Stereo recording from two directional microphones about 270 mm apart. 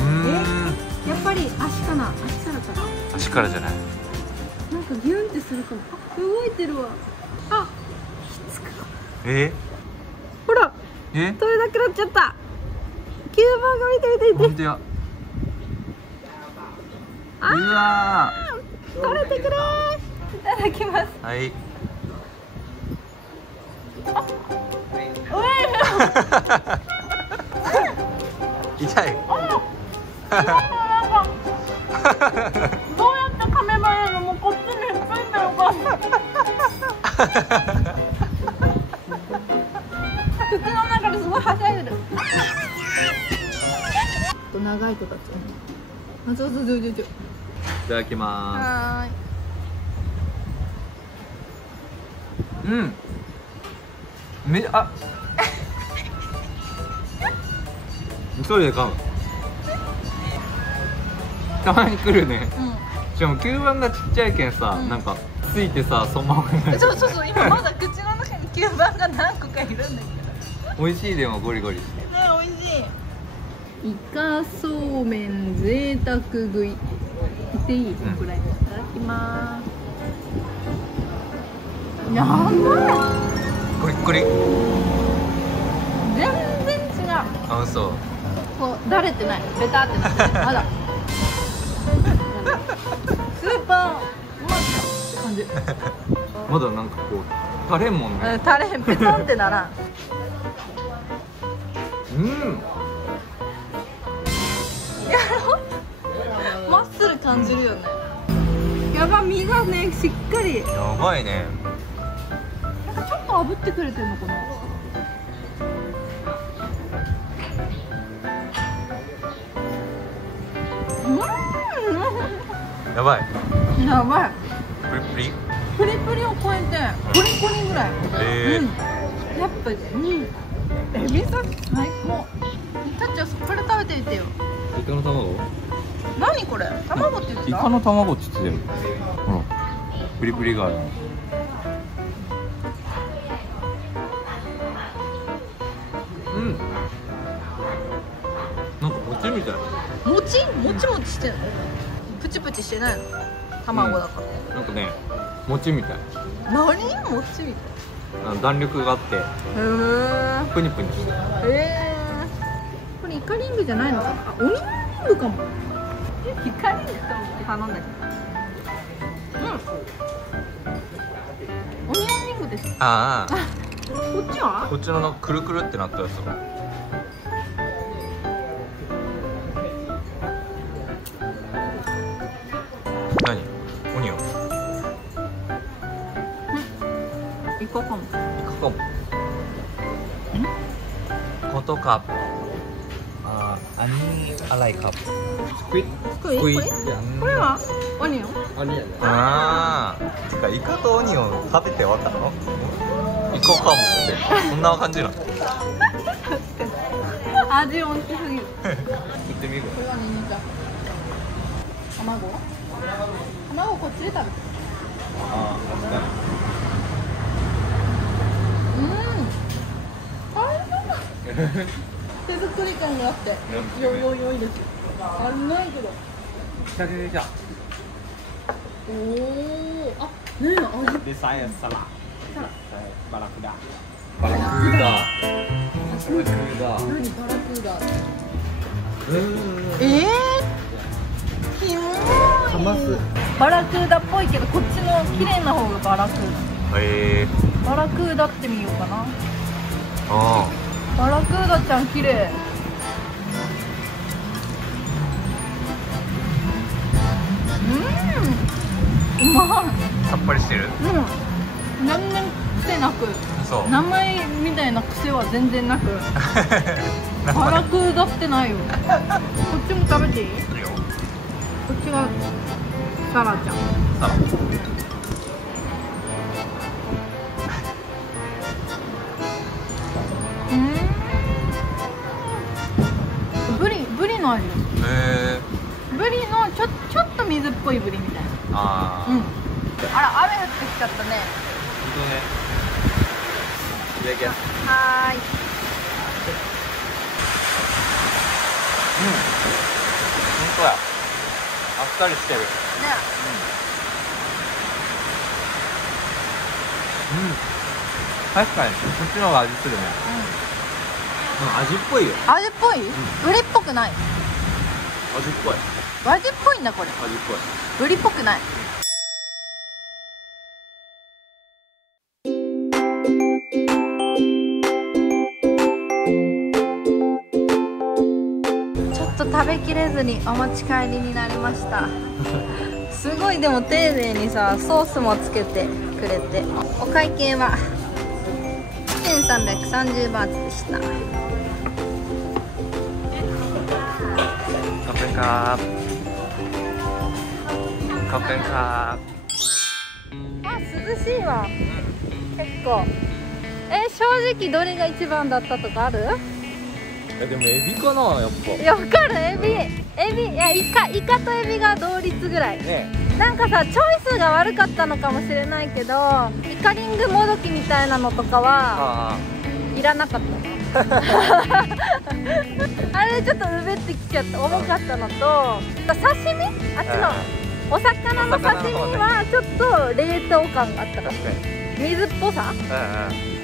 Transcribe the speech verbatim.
え、やっぱり足かな、足からかな。足からじゃない。なんかギュンってするかも。あ、動いてるわ。あ、きつく。え？ほら。え？取れなくなっちゃった。吸盤が見て見て見て。本当や。あうわー。取れてくれー。いただきます。はい。痛い。どうやって噛めばいいの？もうこっちについてるから。口の中ですごいはしゃいでる。長い子たち。あ、そうそうそうそう。いただきます。はーい。うん。めあ。一人で噛む。たまに来るね。うん、しかも吸盤がちっちゃいけんさ、うん、なんかついてさ、そのままになる。そうそうそう、今まだ口の中に吸盤が何個かいるんだけど。美味しいでもゴリゴリして。ね、美味しい。イカそうめん贅沢食い。いっていい？このくらい。いただきます。やばい。コリコリ。全然違う。あ、そう。こうだれてない、ベタってなってない。まだ。スーパーうまい感じ。まだなんかこうタレんもんね。タレん、ペトンってならん。うん。やろ？マッスル感じるよね。やば、身がねしっかり。やばいね。なんかちょっと炙ってくれてるのかな。やばい。やばい。プリプリ。プリプリを超えて、コリコリぐらい。ええー。うん。やっぱり、うん。エビ刺し最高。タッチはそこから食べてみてよ。イカの卵。何これ？卵って言ってた？イカの卵って言ってたよ。ほら。プリプリがある。うん。なんか餅みたい。餅？もちもちしてる。プチプチしてないの？卵だから。うん、なんかね、餅みたい。何？餅みたい。弾力があって。へえ。プニプニして。へえ。これイカリングじゃないのかな？あ、オニオンリングかも。イカリングと思って頼んだけど。うん。オニオンリングです。ああ。こっちは？こっちのなんかくるくるってなったやつ。何？オニオン。イカかも。イカかも。ん？ことか。 อ่าอันนี้อะไรครับスクイスクイこれはオニオンオニオンああてかイカとオニオン食べてわかるのイカかもってこんな感じなの味音痴すぎる食ってみるこれは何じゃ卵卵こっちで食べてるああ確かにうんあれ手作り感があってよいよいよいですあんないけど来た来た来たおおあねえ味でさえサラサラバラクダバラクダバラクダ何バラクダええキモいカマスバラクーダっぽいけどこっちの綺麗な方がバラクーダへえバラクーダってみようかなああバラクーダちゃん綺麗うんうまいさっぱりしてるうん何年癖なくそう名前みたいな癖は全然なくバラクーダってないよこっちも食べていい？いいよこっちがサラちゃんサラブリブリの味です。へー。ブリのちょちょっと水っぽいブリみたいな。ああ。うん。あら雨降ってきちゃったね。本当ね。いただきます。はーい。うん。本当や。あっさりしてる。ね。うん。うん。確かにこっちの方が味するね。うん。味っぽいよ。味っぽい？ブリっぽくない。味っぽい。味っぽいんだこれ。味っぽい。ブリっぽくない。ちょっと食べきれずにお持ち帰りになりました。すごいでも丁寧にさソースもつけてくれて、お会計はせんさんびゃくさんじゅうバーツでした。ขอบคุณครับขอบคุณครับあ、涼しいわ、うん、結構え、正直どれが一番だったとかある？え、でもエビかな、やっぱ。いや、わかる、エビエビ、いや、イカ、イカとエビが同率ぐらい、ね、なんかさ、チョイスが悪かったのかもしれないけど、イカリングもどきみたいなのとかはいらなかったあれちょっとうべってきちゃった重かったのと、刺身、あっちのお魚の刺身はちょっと冷凍感があったから、水っぽさ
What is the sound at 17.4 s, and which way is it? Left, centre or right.
A woman's voice, centre.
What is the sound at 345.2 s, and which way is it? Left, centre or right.
Speech, centre.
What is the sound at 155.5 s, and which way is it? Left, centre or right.
Speech, centre.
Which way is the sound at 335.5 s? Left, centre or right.
Centre.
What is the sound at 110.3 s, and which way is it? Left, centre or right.
A man's voice, centre.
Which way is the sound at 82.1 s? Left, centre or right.
Centre.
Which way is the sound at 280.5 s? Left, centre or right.
Centre.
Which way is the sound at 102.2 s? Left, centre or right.
Centre.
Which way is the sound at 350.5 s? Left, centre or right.
Centre.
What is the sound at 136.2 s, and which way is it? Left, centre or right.
Speech, centre.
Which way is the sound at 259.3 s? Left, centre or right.
Centre.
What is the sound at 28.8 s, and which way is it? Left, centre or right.
Music, centre.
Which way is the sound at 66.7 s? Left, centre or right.
Centre.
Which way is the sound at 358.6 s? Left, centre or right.
Centre.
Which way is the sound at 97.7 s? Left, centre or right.
Centre.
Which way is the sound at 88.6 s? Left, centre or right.
Centre.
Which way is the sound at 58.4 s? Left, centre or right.
Centre.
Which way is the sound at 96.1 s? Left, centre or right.
Centre.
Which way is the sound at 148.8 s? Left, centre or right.
Centre.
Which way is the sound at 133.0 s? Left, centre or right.
Centre.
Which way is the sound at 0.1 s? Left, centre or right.
Centre.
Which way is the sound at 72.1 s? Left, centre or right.
Left.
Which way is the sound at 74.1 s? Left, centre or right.
Centre.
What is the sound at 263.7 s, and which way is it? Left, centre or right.
Speech, centre.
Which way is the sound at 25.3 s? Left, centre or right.
Centre.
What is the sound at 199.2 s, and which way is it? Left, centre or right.
Speech, centre.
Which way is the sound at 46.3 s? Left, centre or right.
Left.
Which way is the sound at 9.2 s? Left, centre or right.
Centre.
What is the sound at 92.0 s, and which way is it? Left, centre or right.
Music, centre.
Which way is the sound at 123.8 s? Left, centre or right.
Centre.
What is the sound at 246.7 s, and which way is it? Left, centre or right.
Speech, left.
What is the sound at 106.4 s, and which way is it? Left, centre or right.
Music, left.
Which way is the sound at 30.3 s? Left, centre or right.
Centre.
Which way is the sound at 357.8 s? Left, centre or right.
Centre.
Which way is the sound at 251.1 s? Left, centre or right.
Centre.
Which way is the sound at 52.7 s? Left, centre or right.
Centre.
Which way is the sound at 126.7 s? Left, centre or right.
Centre.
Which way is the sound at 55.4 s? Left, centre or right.
Centre.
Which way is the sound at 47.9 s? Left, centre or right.
Centre.